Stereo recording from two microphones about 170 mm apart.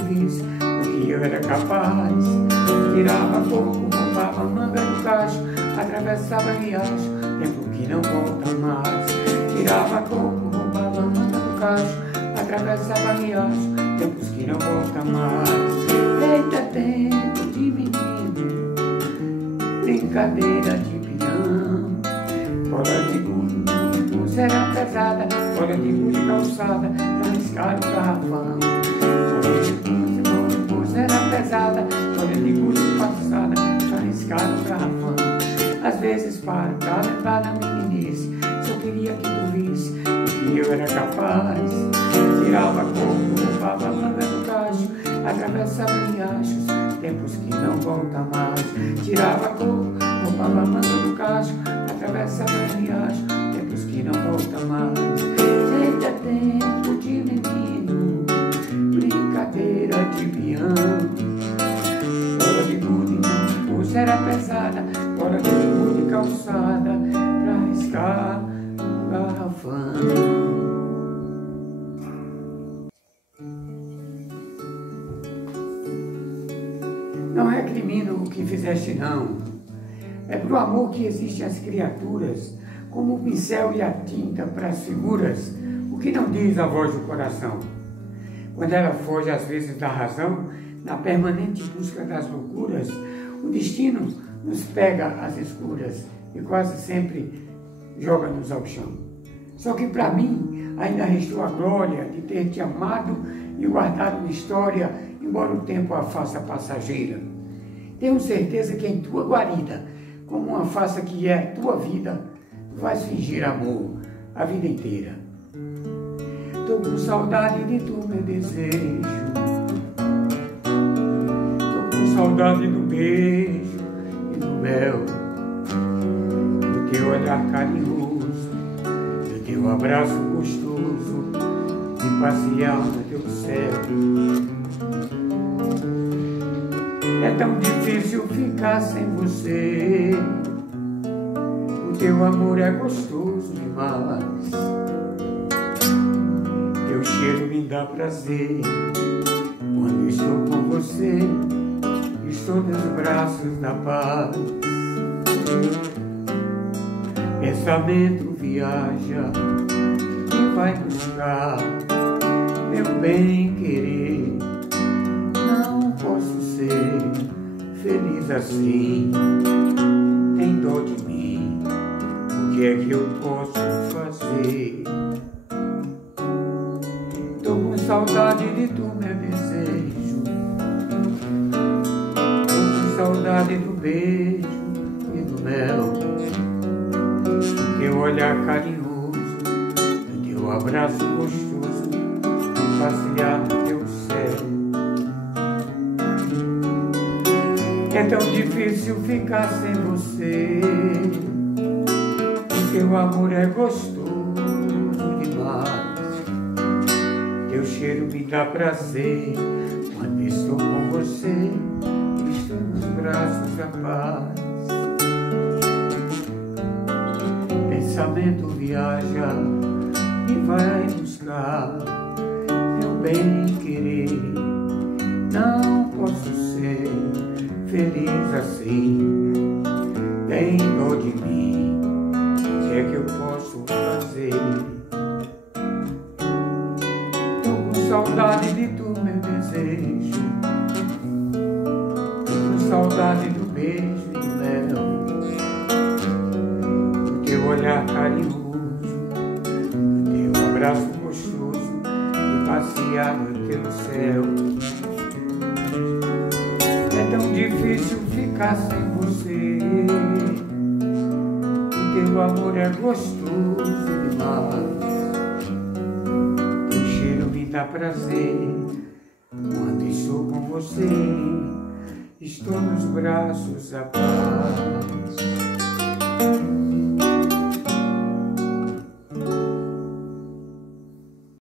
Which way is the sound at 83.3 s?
5° right (ahead or behind).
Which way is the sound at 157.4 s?
5° right (ahead or behind).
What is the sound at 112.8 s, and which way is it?
A man's voice, 5° right (ahead or behind).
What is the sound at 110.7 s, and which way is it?
A woman's voice, 5° right (ahead or behind).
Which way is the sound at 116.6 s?
25° right (ahead or behind).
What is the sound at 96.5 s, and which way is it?
A man's voice, 10° right (ahead or behind).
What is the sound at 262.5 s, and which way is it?
Music, 5° right (ahead or behind).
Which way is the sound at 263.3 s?
25° right (ahead or behind).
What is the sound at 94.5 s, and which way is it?
A man's voice, 10° right (ahead or behind).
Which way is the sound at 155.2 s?
25° right (ahead or behind).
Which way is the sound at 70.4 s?
25° right (ahead or behind).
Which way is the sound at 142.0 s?
5° right (ahead or behind).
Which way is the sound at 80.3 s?
10° right (ahead or behind).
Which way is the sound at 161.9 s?
25° right (ahead or behind).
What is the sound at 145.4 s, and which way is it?
Music, 25° right (ahead or behind).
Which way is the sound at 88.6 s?
5° right (ahead or behind).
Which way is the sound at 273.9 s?
25° right (ahead or behind).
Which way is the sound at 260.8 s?
25° right (ahead or behind).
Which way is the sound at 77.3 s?
10° right (ahead or behind).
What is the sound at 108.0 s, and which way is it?
A woman's voice, 5° right (ahead or behind).